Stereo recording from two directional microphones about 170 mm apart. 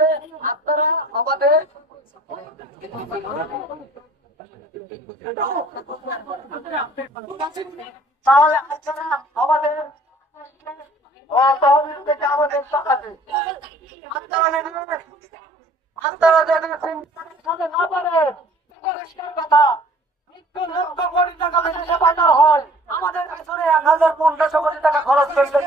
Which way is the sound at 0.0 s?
55° right (ahead or behind).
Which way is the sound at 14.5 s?
5° right (ahead or behind).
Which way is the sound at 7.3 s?
25° right (ahead or behind).